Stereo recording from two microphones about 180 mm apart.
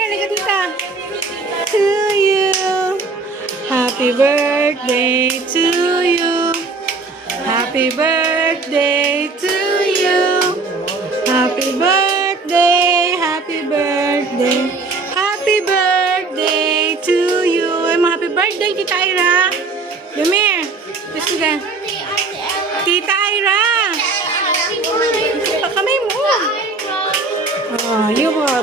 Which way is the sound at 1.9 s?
15° right (ahead or behind).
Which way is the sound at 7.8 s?
10° right (ahead or behind).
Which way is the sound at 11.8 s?
15° right (ahead or behind).